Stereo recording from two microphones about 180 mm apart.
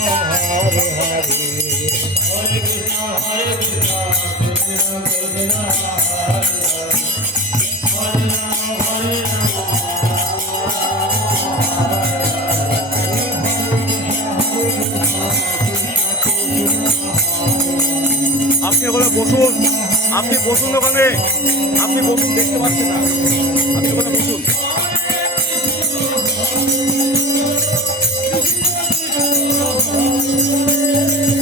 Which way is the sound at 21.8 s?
20° left (ahead or behind).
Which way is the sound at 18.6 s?
15° left (ahead or behind).